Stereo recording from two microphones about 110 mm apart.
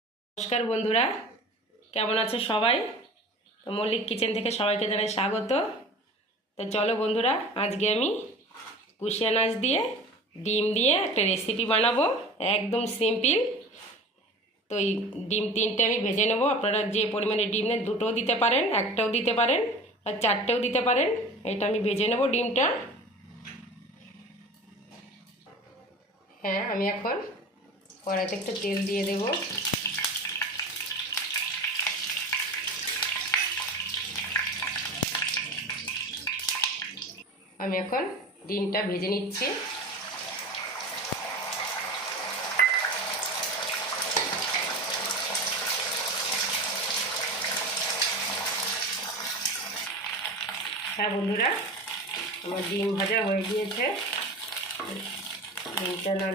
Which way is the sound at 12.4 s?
85° left.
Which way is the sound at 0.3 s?
85° left.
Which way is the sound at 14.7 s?
90° left.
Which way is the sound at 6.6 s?
80° left.